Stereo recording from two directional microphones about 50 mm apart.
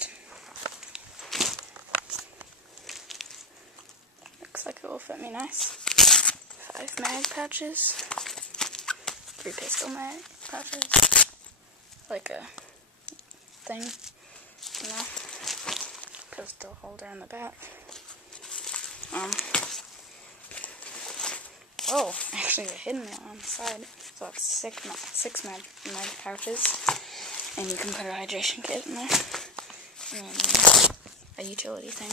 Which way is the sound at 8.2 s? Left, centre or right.
Centre.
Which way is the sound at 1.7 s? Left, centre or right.
Centre.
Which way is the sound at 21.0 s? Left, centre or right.
Centre.